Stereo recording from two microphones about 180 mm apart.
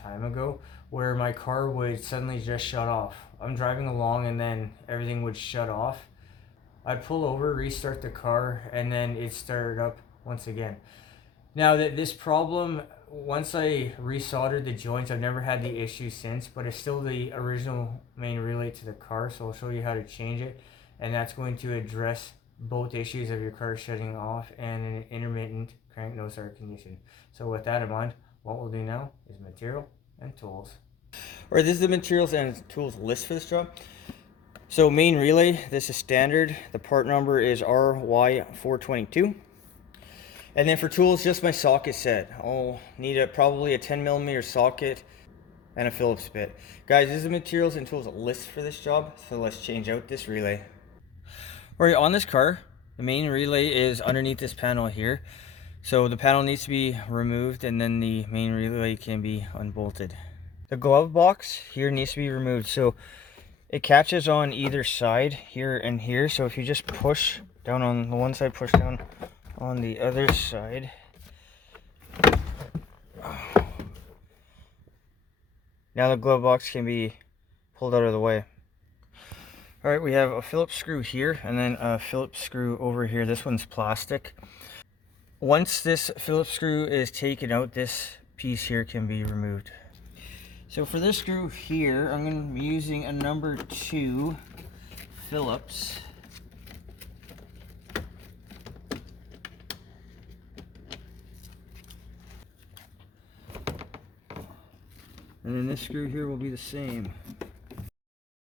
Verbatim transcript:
time ago where my car would suddenly just shut off. I'm driving along and then everything would shut off. I'd pull over, restart the car, and then it started up once again. Now that this problem, once I resoldered the joints, I've never had the issue since, but it's still the original main relay to the car, so I'll show you how to change it, and that's going to address both issues of your car shutting off and an intermittent crank no start condition. So with that in mind, what we'll do now is material and tools. Alright, this is the materials and tools list for this job. So main relay, this is standard. The part number is R Y four twenty-two. And then for tools, just my socket set. I'll need a, probably a ten millimeter socket and a Phillips bit. Guys, this is the materials and tools list for this job. So let's change out this relay. Alright, on this car, the main relay is underneath this panel here. So the panel needs to be removed and then the main relay can be unbolted. The glove box here needs to be removed. So it catches on either side, here and here. So if you just push down on the one side, push down on the other side. Now the glove box can be pulled out of the way. Alright, we have a Phillips screw here and then a Phillips screw over here. This one's plastic. Once this Phillips screw is taken out, this piece here can be removed. So for this screw here, I'm going to be using a number two Phillips. And then this screw here will be the same.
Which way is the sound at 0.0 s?
30° left (ahead or behind).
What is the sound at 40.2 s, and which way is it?
A man's voice, 60° left (ahead or behind).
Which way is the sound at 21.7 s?
25° left (ahead or behind).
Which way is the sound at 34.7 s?
40° left (ahead or behind).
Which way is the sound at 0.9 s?
25° left (ahead or behind).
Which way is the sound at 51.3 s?
35° left (ahead or behind).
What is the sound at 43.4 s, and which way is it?
A man's voice, 55° left (ahead or behind).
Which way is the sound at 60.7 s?
10° left (ahead or behind).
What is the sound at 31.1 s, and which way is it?
A man's voice, 60° left (ahead or behind).